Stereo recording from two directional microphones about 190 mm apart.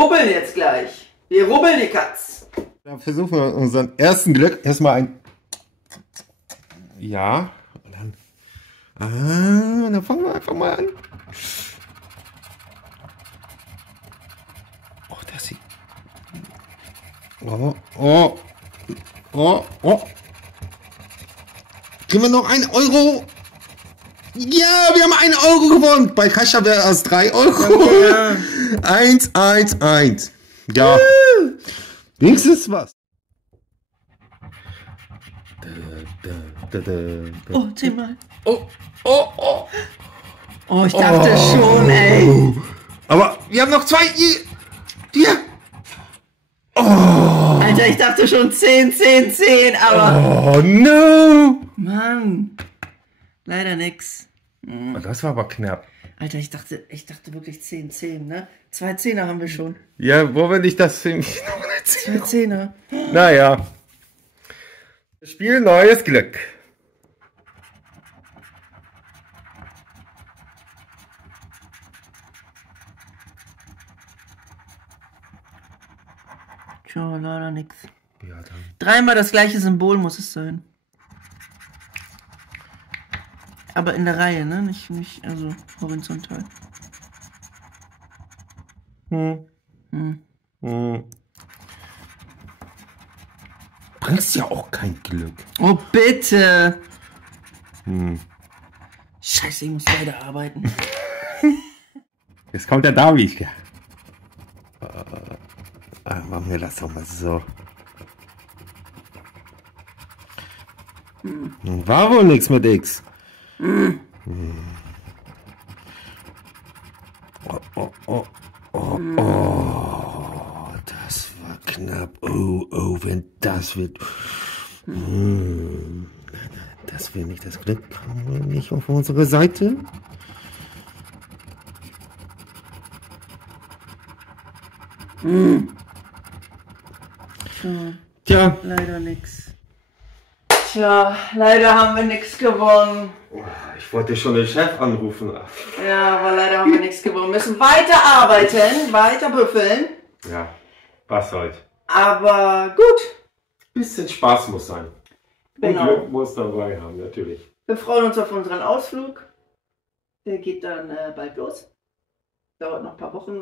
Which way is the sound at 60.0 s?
10° right (ahead or behind).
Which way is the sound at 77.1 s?
90° right.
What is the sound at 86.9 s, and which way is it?
Scratch, 30° right (ahead or behind).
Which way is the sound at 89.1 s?
10° right (ahead or behind).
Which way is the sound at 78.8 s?
75° right (ahead or behind).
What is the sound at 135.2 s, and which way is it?
Toothbrush, 5° right (ahead or behind).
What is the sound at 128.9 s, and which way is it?
Speech, 30° left (ahead or behind).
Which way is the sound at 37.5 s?
65° right (ahead or behind).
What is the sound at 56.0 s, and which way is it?
Speech, 65° right (ahead or behind).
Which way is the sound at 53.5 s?
60° right (ahead or behind).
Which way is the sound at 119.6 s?
40° left (ahead or behind).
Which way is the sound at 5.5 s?
15° left (ahead or behind).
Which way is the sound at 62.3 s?
60° right (ahead or behind).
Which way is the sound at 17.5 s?
40° left (ahead or behind).